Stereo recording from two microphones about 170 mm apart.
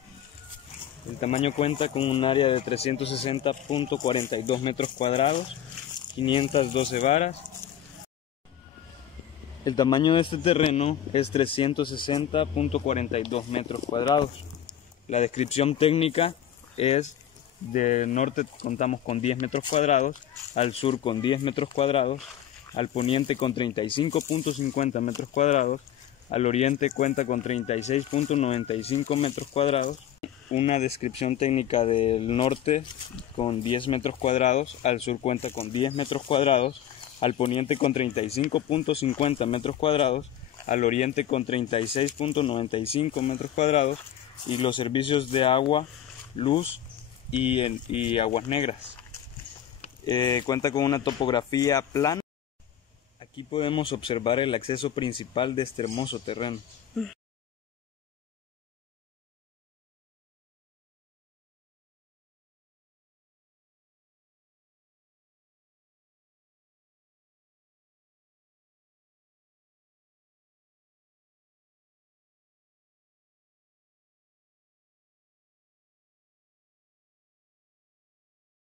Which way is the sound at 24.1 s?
40° left (ahead or behind).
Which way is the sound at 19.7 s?
40° left (ahead or behind).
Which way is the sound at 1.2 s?
35° left (ahead or behind).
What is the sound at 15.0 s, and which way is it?
Speech, 40° left (ahead or behind).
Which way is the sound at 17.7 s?
50° left (ahead or behind).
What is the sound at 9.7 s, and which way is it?
Speech, 25° left (ahead or behind).